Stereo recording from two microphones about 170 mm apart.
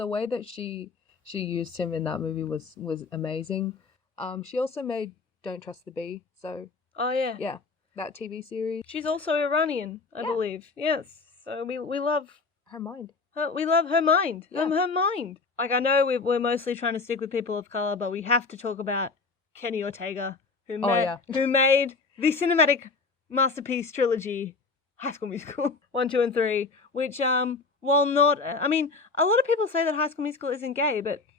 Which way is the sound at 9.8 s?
60° right (ahead or behind).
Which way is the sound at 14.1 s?
60° right (ahead or behind).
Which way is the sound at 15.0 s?
35° left (ahead or behind).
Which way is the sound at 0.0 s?
30° left (ahead or behind).